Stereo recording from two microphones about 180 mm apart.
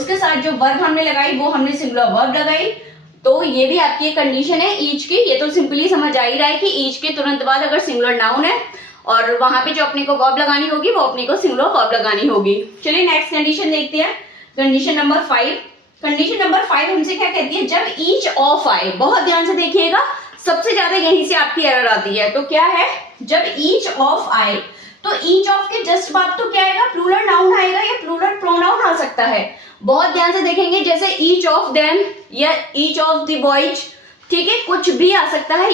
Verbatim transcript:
उसके साथ जो वर्ब हमने लगाई वो हमने सिंगुलर वर्ब लगाई, तो ये भी आपकी एक कंडीशन है ईच की। ये तो सिंपली समझ आ ही रहा है कि ईच के तुरंत बाद अगर सिंगुलर नाउन है और वहां पे जो अपने को वर्ब लगानी होगी वो अपने को सिंगुलर वर्ब लगानी होगी। चलिए नेक्स्ट कंडीशन देखते हैं, condition number five. Condition number five हमसे क्या कहती है, जब ईच ऑफ आए, बहुत ध्यान से देखिएगा, सबसे ज्यादा यहीं से आपकी एरर आती है। तो क्या है, जब ईच ऑफ आए, तो ईच ऑफ के जस्ट बाद तो क्या आएगा, प्लूरल नाउन आएगा या प्लूरल प्रोनाउन आ सकता है। बहुत ध्यान से देखेंगे, जैसे ईच ऑफ देम या ईच ऑफ द बॉयज, ठीक है, कुछ भी आ सकता है।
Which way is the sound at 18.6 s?
25° left (ahead or behind).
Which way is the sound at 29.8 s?
25° left (ahead or behind).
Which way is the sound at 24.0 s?
20° left (ahead or behind).